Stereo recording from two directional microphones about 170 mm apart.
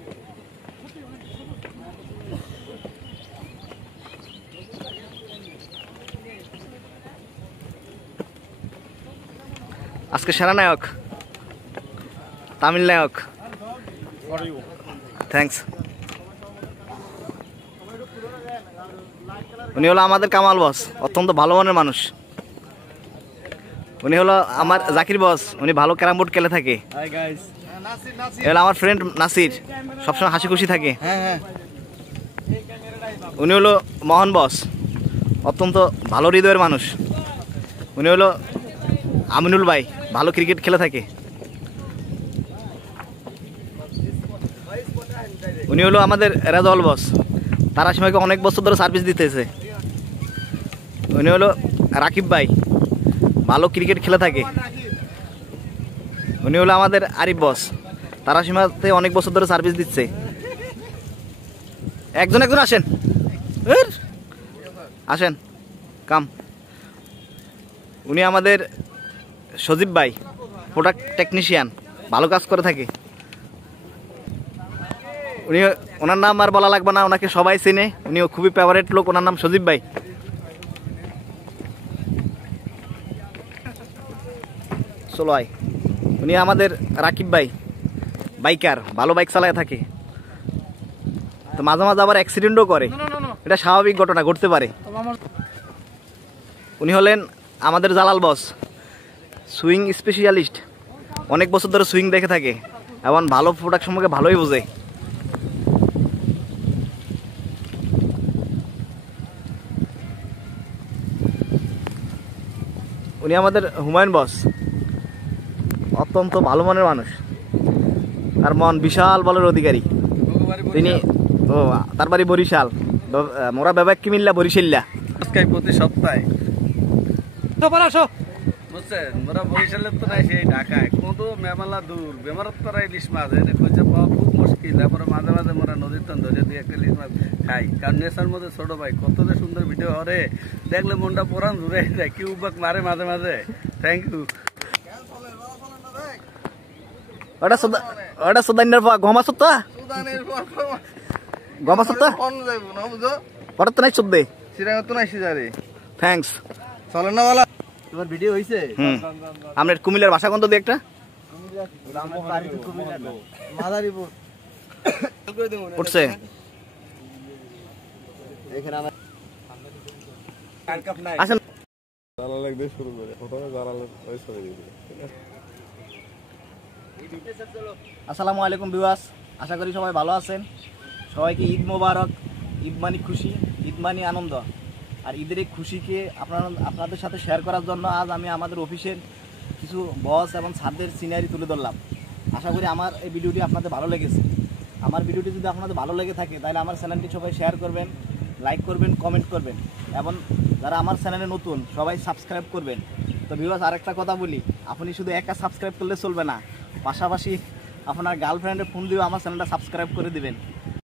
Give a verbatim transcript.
আজকে সেরা নায়ক তামিল নায়ক থ্যাংকস উনি হলো আমাদের কামাল বস অত্যন্ত ভালো মনের মানুষ উনি হলো আমার জাকির বস উনি ভালো ক্যারাম বোর্ড খেলে থাকে এরা আমার ফ্রেন্ড নাসির সবসময় হাসি খুশি থাকে উনি হলো মোহন বস অত্যন্ত ভালো হৃদয়ের মানুষ উনি হলো আমিনুল ভাই ভালো ক্রিকেট খেলে থাকে উনি হলো আমাদের রেজাউল বস তারা সময়কে অনেক বছর ধরে সার্ভিস দিতেছে উনি হলো রাকিব ভাই ভালো ক্রিকেট খেলে থাকে উনি হলো আমাদের আরিফ বস তারা সীমাতে অনেক বছর ধরে সার্ভিস দিচ্ছে একজন একজন আসেন আসেন কাম উনি আমাদের সজীব ভাই প্রোডাক্ট টেকনিশিয়ান ভালো কাজ করে থাকে উনি ওনার নাম আর বলা লাগবে না ওনাকে সবাই চেনে উনি খুবই ফেভারিট লোক ওনার নাম সজীব ভাই চলো আয় উনি আমাদের রাকিব ভাই বাইকার ভালো বাইক চালায় থাকে তো মাঝে মাঝে আবার অ্যাক্সিডেন্টও করে এটা স্বাভাবিক ঘটনা ঘটতে পারে উনি হলেন আমাদের জালাল বস সুইং স্পেশালিস্ট অনেক বছর ধরে সুইং দেখে থাকে এবং ভালো প্রোডাক্ট সম্পর্কে ভালোই বোঝে উনি আমাদের হুমায়ুন বস অত্যন্ত ভালো মনের মানুষ তার মন বিশাল বলের অধিকারী তিনি ও তার বাড়ি বরিশাল মোরা ব্যবহার কি মিল্লা বরিশাল্লা প্রতি সপ্তাহে বুঝছেন মোরা বরিশালের তো নাই সেই ঢাকায় কত মেমালা দূর বেমারত তারা ইলিশ মাছ এনে কইছে পাওয়া খুব মুশকিল তারপরে মাঝে মাঝে মোরা নদীর তন ধরে দিয়ে একটা ইলিশ মাছ খাই কারণ নেশার মধ্যে ছোট ভাই কত যে সুন্দর ভিডিও হরে দেখলে মনটা পরান ঘুরে যায় কি উবাক মারে মাঝে মাঝে থ্যাংক ইউ ওটা সুদা ওটা সুদানের পা গমা সুতা সুদানের পর গমা সুতা কোন যাইবো না বুঝো ওটা তো নাই সুদে সিরাঙ্গা তো নাই সিজারে থ্যাঙ্কস চলেন না वाला তোমার ভিডিও হইছে হুম আমরা কুমিল্লার ভাষা কোন তো একটা কুমিল্লা আমরা পারি তো কুমিল্লা মাদারীপুর করে দেব উঠছে এখানে আমরা কাল কাপ নাই আসেন জালা লাগবে শুরু করে প্রথমে জালা ওই করে দিই আসসালামু আলাইকুম ভিউয়ার্স আশা করি সবাই ভালো আছেন সবাইকে ঈদ মোবারক ঈদ মানে খুশি ঈদ মানে আনন্দ আর ঈদের এই খুশিকে আপনারা আপনাদের সাথে শেয়ার করার জন্য আজ আমি আমাদের অফিসের কিছু বস এবং ছাত্রদের সিনারি তুলে ধরলাম আশা করি আমার এই ভিডিওটি আপনাদের ভালো লেগেছে আমার ভিডিওটি যদি আপনাদের ভালো লেগে থাকে তাহলে আমার চ্যানেলটি সবাই শেয়ার করবেন লাইক করবেন কমেন্ট করবেন এবং যারা আমার চ্যানেলে নতুন সবাই সাবস্ক্রাইব করবেন তো ভিউয়ার্স আরেকটা কথা বলি আপনি শুধু একা সাবস্ক্রাইব করলে চলবে না পাশাপাশি আপনার গার্লফ্রেন্ডের ফোন দিয়েও আমার চ্যানেলটা সাবস্ক্রাইব করে দিবেন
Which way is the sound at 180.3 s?
25° right (ahead or behind).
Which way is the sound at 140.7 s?
15° right (ahead or behind).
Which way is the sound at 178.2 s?
30° right (ahead or behind).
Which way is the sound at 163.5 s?
15° left (ahead or behind).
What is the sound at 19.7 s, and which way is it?
Speech, centre (ahead or behind).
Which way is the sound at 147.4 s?
15° right (ahead or behind).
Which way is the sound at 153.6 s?
20° right (ahead or behind).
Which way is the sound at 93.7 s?
10° right (ahead or behind).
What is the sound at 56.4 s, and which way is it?
Speech, centre (ahead or behind).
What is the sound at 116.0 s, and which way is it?
Speech, centre (ahead or behind).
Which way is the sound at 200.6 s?
20° right (ahead or behind).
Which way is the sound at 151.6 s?
15° right (ahead or behind).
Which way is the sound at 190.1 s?
35° right (ahead or behind).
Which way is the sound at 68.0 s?
Centre (ahead or behind).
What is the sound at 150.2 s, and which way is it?
Speech, centre (ahead or behind).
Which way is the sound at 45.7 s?
Centre (ahead or behind).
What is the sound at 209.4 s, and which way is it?
Speech, 10° right (ahead or behind).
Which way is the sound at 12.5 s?
5° right (ahead or behind).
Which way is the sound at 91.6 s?
10° right (ahead or behind).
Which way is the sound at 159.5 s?
10° right (ahead or behind).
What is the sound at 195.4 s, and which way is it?
A man's voice, 30° right (ahead or behind).